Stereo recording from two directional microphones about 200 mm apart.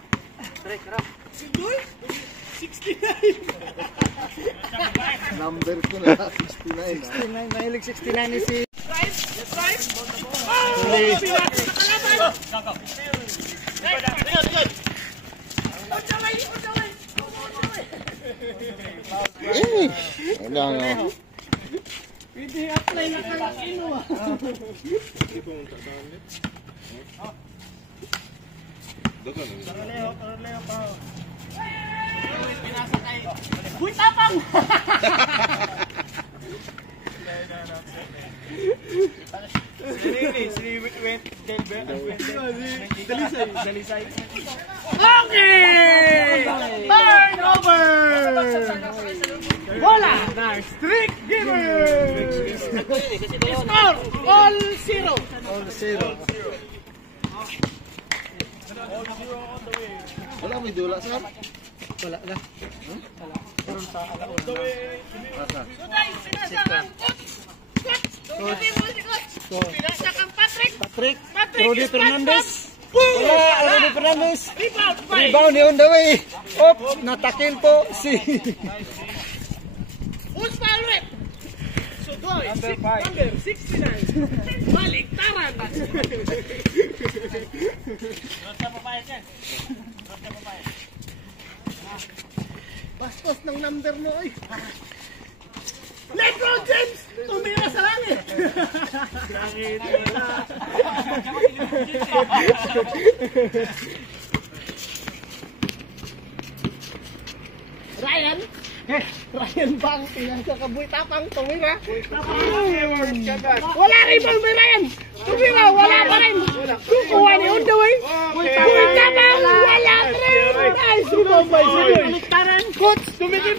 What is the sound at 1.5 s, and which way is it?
Speech, 40° left (ahead or behind).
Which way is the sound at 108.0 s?
55° left (ahead or behind).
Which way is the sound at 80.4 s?
50° left (ahead or behind).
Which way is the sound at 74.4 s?
35° left (ahead or behind).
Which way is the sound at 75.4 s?
55° left (ahead or behind).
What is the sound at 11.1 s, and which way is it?
Speech, 15° left (ahead or behind).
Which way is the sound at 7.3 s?
50° left (ahead or behind).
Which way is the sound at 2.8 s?
35° left (ahead or behind).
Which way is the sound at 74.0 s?
55° left (ahead or behind).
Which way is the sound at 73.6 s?
30° left (ahead or behind).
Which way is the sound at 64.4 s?
60° left (ahead or behind).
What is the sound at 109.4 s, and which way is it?
Speech, 55° left (ahead or behind).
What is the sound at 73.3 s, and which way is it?
Speech, 55° left (ahead or behind).